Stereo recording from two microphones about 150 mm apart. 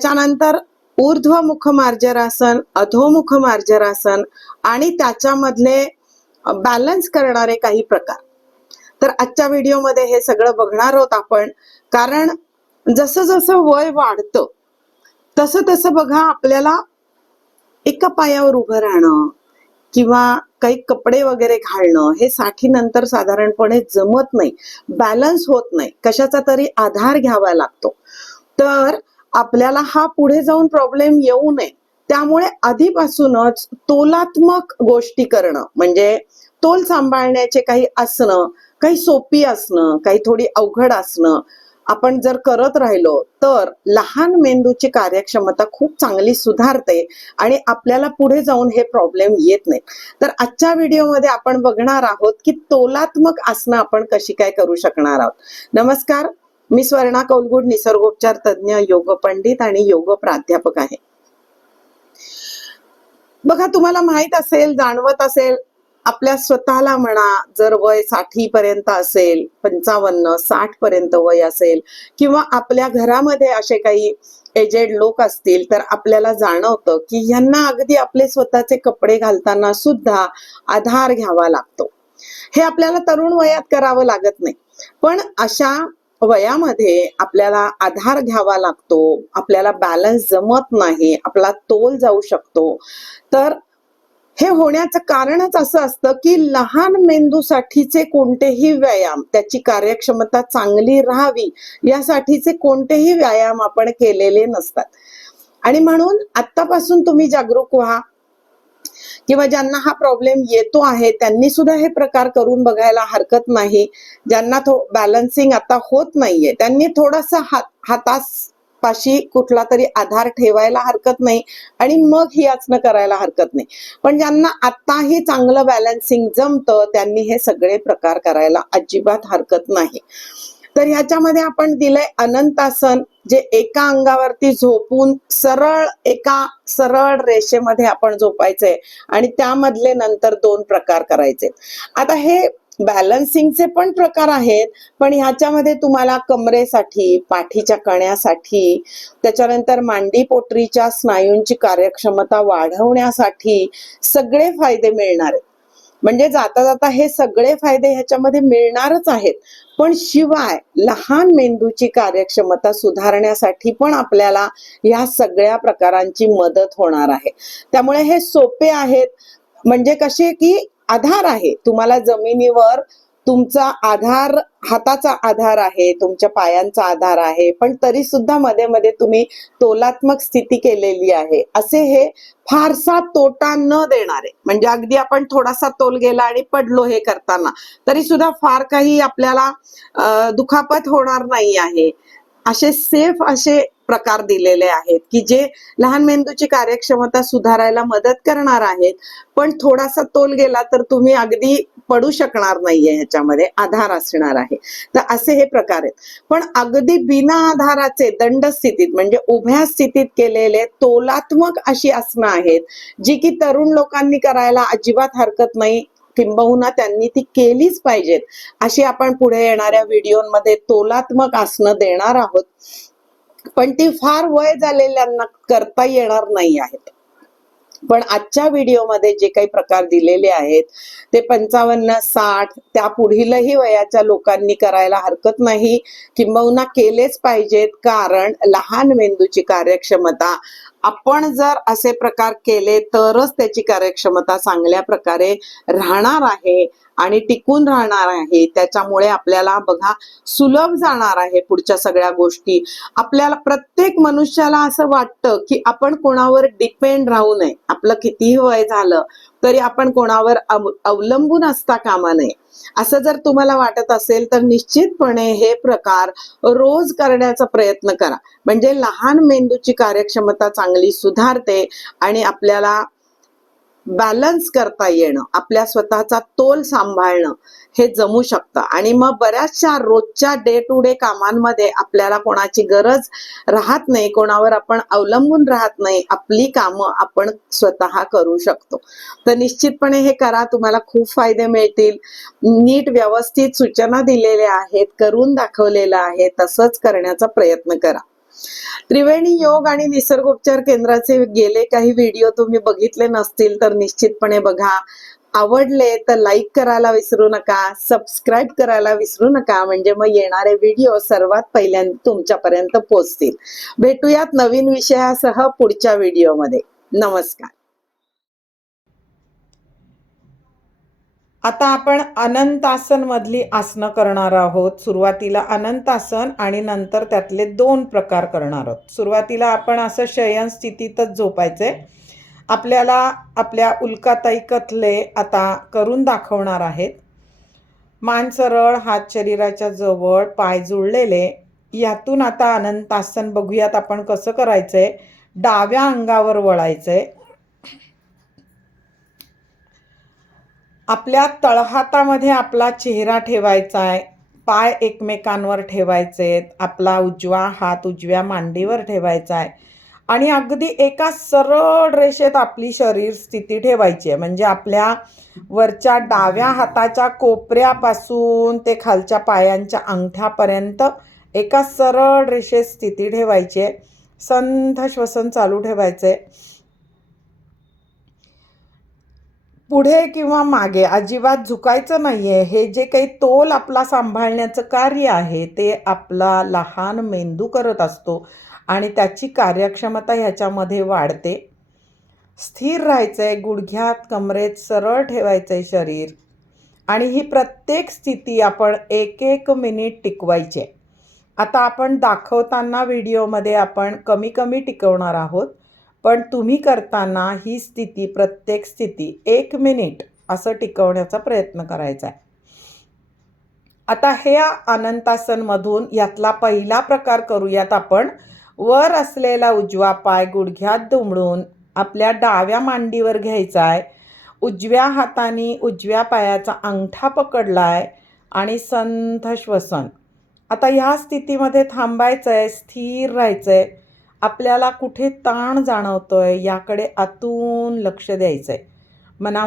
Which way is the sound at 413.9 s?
15° left (ahead or behind).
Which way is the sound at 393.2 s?
20° left (ahead or behind).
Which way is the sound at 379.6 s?
20° left (ahead or behind).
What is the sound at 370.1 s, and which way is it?
Speech, 20° left (ahead or behind).